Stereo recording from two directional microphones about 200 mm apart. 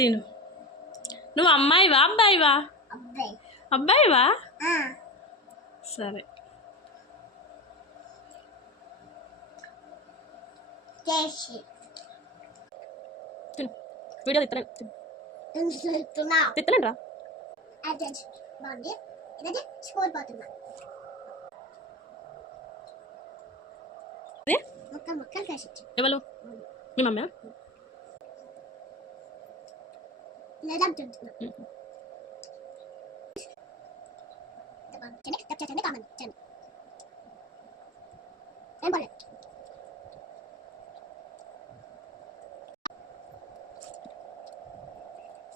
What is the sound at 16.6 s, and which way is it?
A woman's voice, 30° left (ahead or behind).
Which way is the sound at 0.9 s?
20° left (ahead or behind).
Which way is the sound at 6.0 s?
30° left (ahead or behind).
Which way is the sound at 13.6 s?
35° left (ahead or behind).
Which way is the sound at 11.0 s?
20° left (ahead or behind).